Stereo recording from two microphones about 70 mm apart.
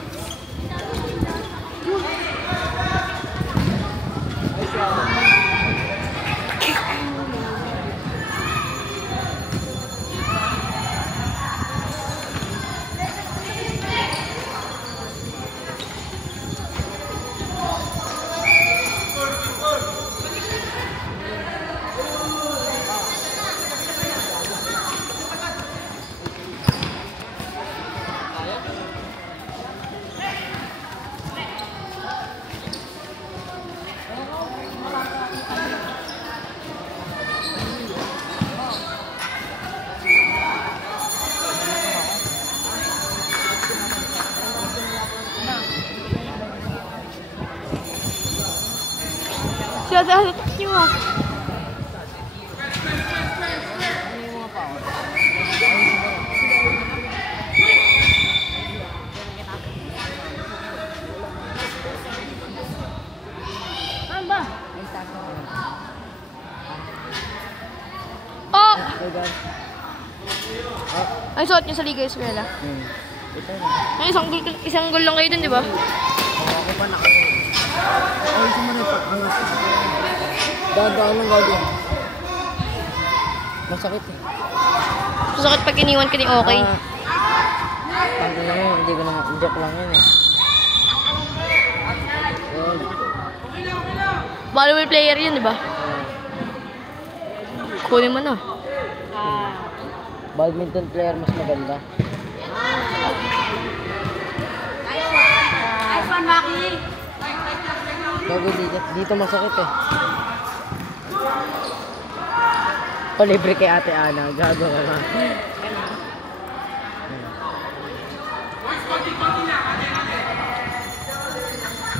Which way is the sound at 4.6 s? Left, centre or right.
Centre.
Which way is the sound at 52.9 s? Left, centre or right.
Centre.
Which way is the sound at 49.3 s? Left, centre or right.
Centre.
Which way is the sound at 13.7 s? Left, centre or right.
Centre.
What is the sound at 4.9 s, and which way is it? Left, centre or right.
Children playing, centre.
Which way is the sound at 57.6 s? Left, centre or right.
Centre.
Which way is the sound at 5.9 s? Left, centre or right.
Centre.